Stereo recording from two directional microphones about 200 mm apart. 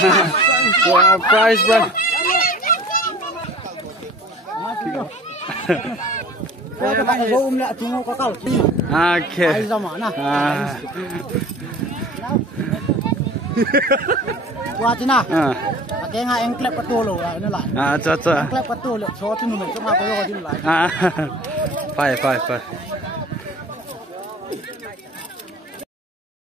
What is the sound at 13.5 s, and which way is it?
Speech, 50° right (ahead or behind).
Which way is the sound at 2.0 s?
45° left (ahead or behind).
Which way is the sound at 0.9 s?
10° left (ahead or behind).